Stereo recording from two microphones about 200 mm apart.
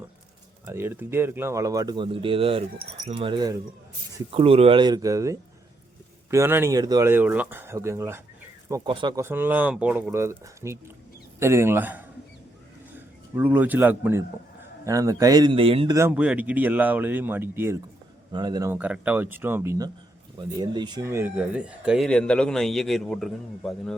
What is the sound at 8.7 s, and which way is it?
A man's voice, 25° right (ahead or behind).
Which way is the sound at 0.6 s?
10° right (ahead or behind).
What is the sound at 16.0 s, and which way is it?
A man's voice, 10° right (ahead or behind).